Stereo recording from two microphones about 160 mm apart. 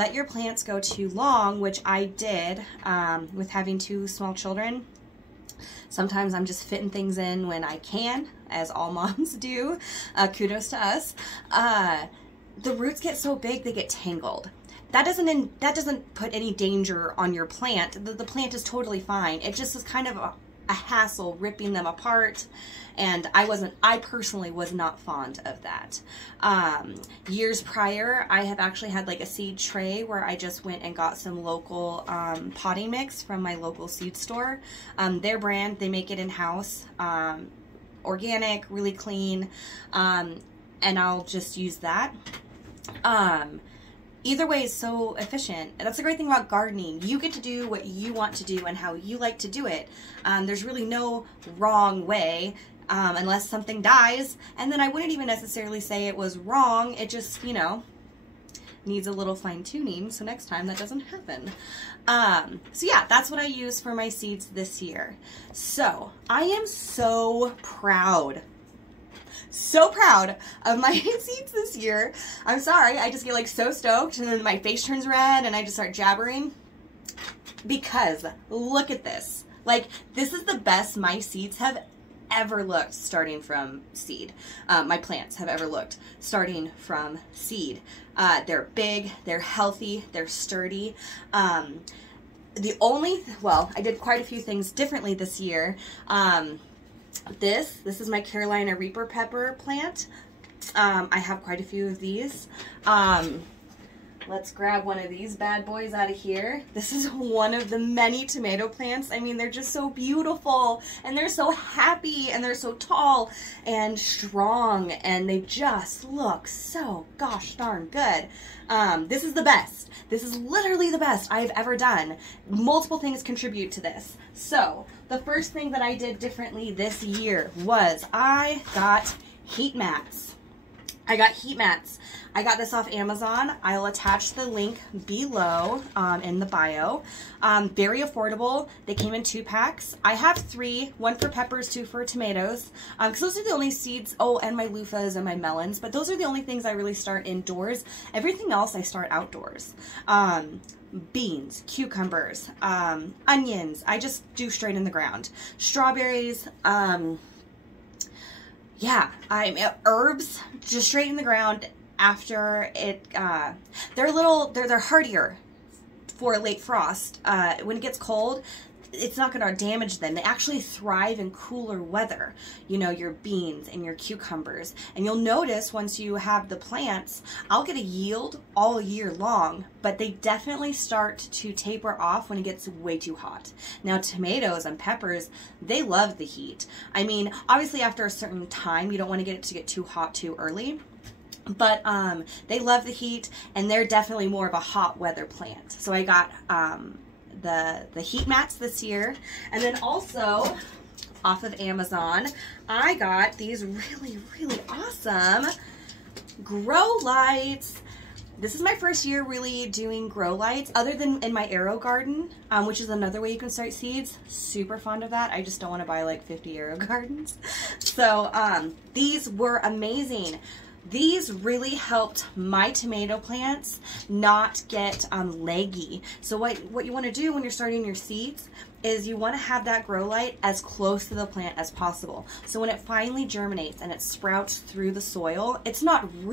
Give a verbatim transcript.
Let your plants go too long, which I did um, with having two small children. Sometimes I'm just fitting things in when I can, as all moms do. Uh, kudos to us. Uh, the roots get so big, they get tangled. That doesn't in, that doesn't put any danger on your plant. The, the plant is totally fine. It just is kind of a, a hassle ripping them apart. And I wasn't, I personally was not fond of that. Um, years prior, I have actually had like a seed tray where I just went and got some local um, potting mix from my local seed store. Um, their brand, they make it in-house, um, organic, really clean, um, and I'll just use that. Um, Either way is so efficient. And that's the great thing about gardening. You get to do what you want to do and how you like to do it. Um, there's really no wrong way um, unless something dies. And then I wouldn't even necessarily say it was wrong. It just, you know, needs a little fine tuning. So next time that doesn't happen. Um, so yeah, that's what I use for my seeds this year. So I am so proud So proud of my seeds this year. I'm sorry, I just get like so stoked and then my face turns red and I just start jabbering. Because look at this. Like, this is the best my seeds have ever looked starting from seed. Um, my plants have ever looked starting from seed. Uh, they're big, they're healthy, they're sturdy. Um, the only, well, I did quite a few things differently this year. Um, This, this is my Carolina Reaper pepper plant. Um, I have quite a few of these. Um, let's grab one of these bad boys out of here. This is one of the many tomato plants. I mean, they're just so beautiful and they're so happy and they're so tall and strong and they just look so gosh darn good. Um, this is the best. This is literally the best I've ever done. Multiple things contribute to this. So the first thing that I did differently this year was I got heat mats. I got heat mats. I got this off Amazon. I'll attach the link below um, in the bio. Um, very affordable. They came in two packs. I have three, one for peppers, two for tomatoes. Um, 'cause those are the only seeds, oh, and my loofahs and my melons, but those are the only things I really start indoors. Everything else I start outdoors. Um, beans, cucumbers, um, onions, I just do straight in the ground. Strawberries, um, yeah, I herbs, just straight in the ground after it, uh, they're a little, they're, they're hardier for late frost. Uh, when it gets cold, it's not going to damage them. They actually thrive in cooler weather. You know, your beans and your cucumbers. And you'll notice once you have the plants, I'll get a yield all year long, but they definitely start to taper off when it gets way too hot. Now, tomatoes and peppers, they love the heat. I mean, obviously after a certain time, you don't want to get it to get too hot too early. But um, they love the heat, and they're definitely more of a hot weather plant. So I got um, the, the heat mats this year. And then also, off of Amazon, I got these really, really awesome grow lights. This is my first year really doing grow lights, other than in my AeroGarden, um, which is another way you can start seeds. Super fond of that. I just don't want to buy like fifty AeroGardens. So um, these were amazing. These really helped my tomato plants not get um, leggy. So what, what you want to do when you're starting your seeds is you want to have that grow light as close to the plant as possible. So when it finally germinates and it sprouts through the soil, it's not really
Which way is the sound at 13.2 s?
20° right (ahead or behind).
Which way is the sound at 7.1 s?
20° right (ahead or behind).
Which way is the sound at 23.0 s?
20° right (ahead or behind).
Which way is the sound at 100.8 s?
20° right (ahead or behind).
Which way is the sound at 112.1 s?
20° right (ahead or behind).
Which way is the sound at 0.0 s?
20° right (ahead or behind).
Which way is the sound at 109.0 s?
15° right (ahead or behind).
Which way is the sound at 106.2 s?
10° left (ahead or behind).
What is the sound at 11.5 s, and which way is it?
Speech, 20° right (ahead or behind).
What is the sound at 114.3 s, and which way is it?
A woman's voice, 20° right (ahead or behind).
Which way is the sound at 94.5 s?
20° right (ahead or behind).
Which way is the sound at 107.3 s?
15° right (ahead or behind).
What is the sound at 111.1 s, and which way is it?
Speech, 20° left (ahead or behind).